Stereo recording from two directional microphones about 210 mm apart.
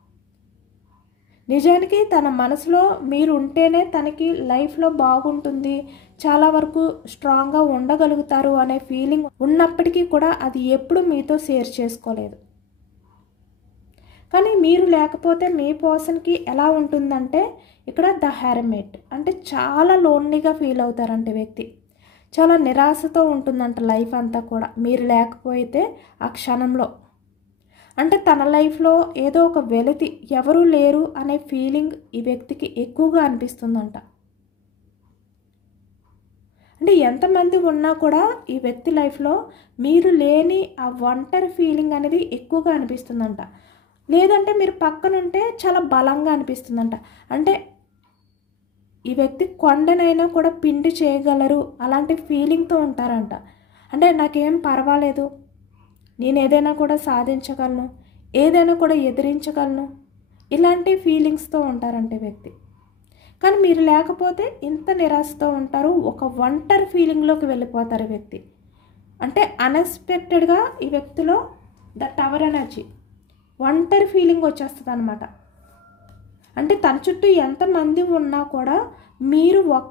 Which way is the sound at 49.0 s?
55° left (ahead or behind).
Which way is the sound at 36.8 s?
55° left (ahead or behind).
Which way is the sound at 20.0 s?
55° left (ahead or behind).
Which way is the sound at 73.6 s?
50° left (ahead or behind).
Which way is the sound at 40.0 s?
55° left (ahead or behind).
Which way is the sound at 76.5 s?
55° left (ahead or behind).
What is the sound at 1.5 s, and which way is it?
A woman's voice, 55° left (ahead or behind).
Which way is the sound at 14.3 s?
50° left (ahead or behind).